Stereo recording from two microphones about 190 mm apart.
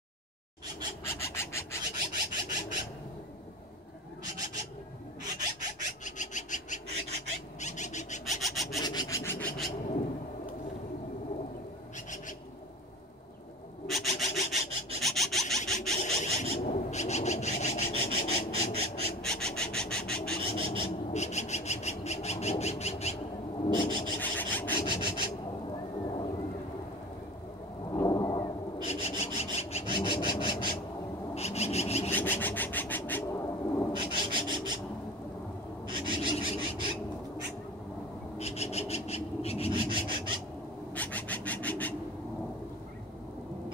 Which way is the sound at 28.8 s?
35° left (ahead or behind).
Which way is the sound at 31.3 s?
35° left (ahead or behind).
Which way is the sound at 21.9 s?
35° left (ahead or behind).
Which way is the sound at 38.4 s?
35° left (ahead or behind).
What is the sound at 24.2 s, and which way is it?
Filing, 10° left (ahead or behind).